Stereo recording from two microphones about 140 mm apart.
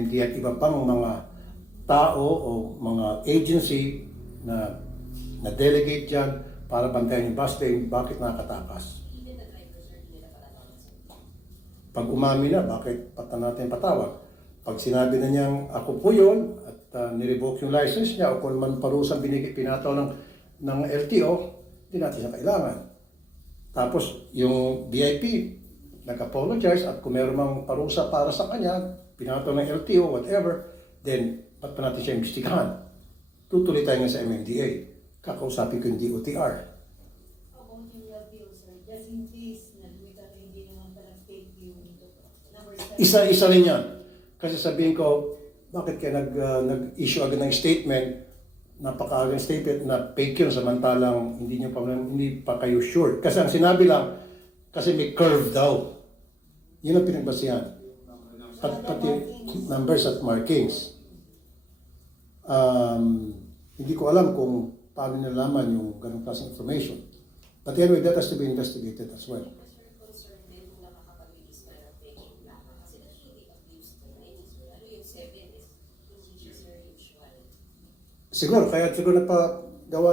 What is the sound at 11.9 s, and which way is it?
A man's voice, 20° left (ahead or behind).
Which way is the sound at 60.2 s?
20° left (ahead or behind).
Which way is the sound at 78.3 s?
20° left (ahead or behind).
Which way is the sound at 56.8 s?
20° left (ahead or behind).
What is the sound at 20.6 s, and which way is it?
Speech, 20° left (ahead or behind).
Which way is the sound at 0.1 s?
20° left (ahead or behind).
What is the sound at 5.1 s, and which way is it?
A man's voice, 20° left (ahead or behind).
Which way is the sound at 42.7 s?
20° left (ahead or behind).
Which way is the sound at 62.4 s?
20° left (ahead or behind).